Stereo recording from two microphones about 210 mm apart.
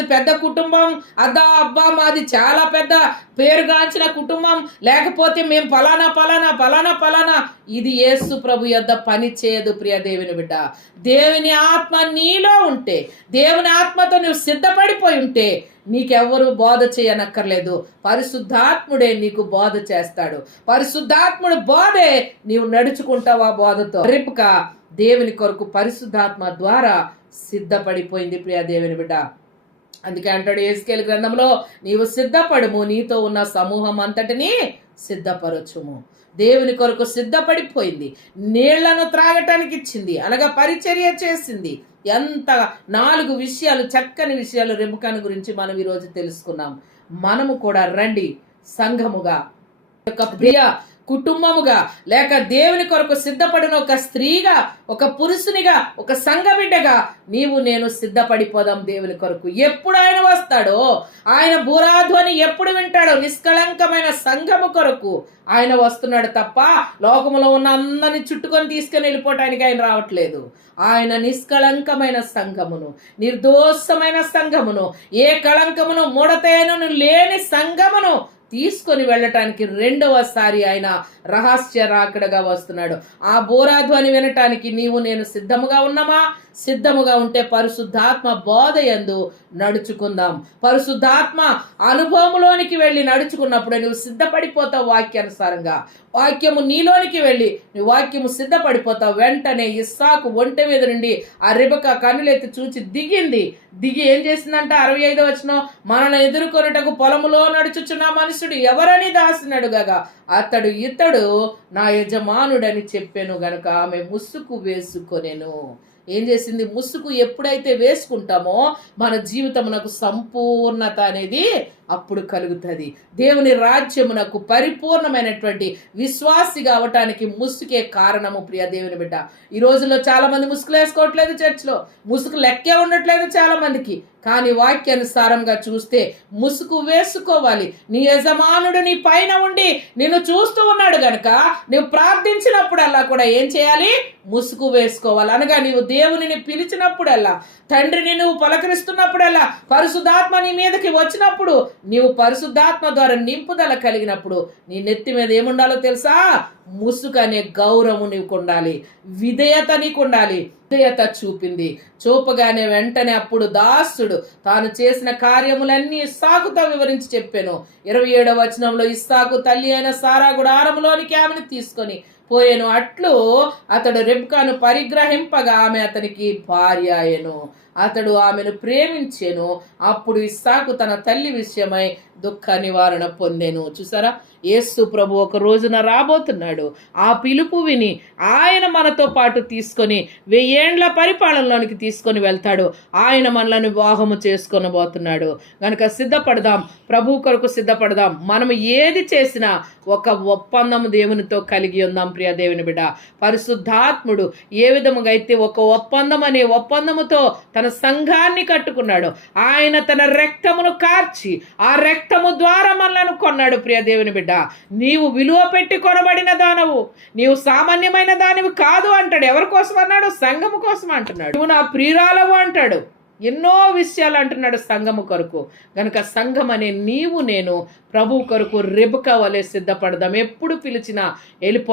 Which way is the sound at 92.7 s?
45° left (ahead or behind).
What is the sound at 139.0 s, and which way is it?
Speech, 45° left (ahead or behind).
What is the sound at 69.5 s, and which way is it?
Speech, 45° left (ahead or behind).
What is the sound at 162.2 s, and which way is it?
Speech, 40° left (ahead or behind).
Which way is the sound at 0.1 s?
40° left (ahead or behind).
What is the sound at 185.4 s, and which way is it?
Speech, 35° left (ahead or behind).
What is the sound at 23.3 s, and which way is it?
A woman's voice, 45° left (ahead or behind).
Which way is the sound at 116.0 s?
40° left (ahead or behind).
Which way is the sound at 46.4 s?
45° left (ahead or behind).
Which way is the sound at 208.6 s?
35° left (ahead or behind).